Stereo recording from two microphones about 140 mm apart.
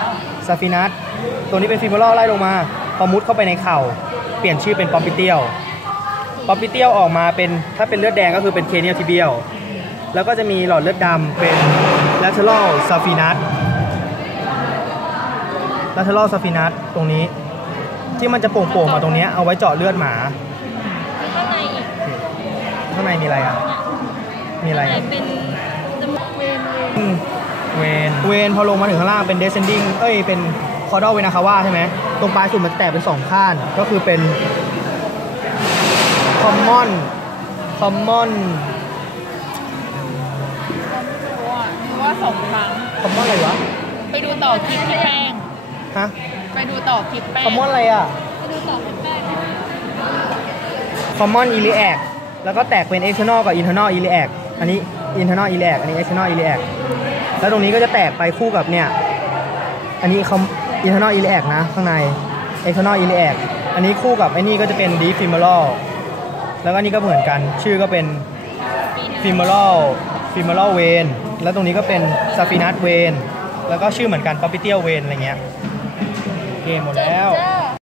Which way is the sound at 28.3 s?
15° right (ahead or behind).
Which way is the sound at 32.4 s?
25° right (ahead or behind).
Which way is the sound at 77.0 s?
40° right (ahead or behind).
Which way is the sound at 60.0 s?
20° right (ahead or behind).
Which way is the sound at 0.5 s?
20° right (ahead or behind).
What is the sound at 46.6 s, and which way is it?
Speech, 40° right (ahead or behind).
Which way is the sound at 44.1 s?
45° right (ahead or behind).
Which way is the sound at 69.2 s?
20° right (ahead or behind).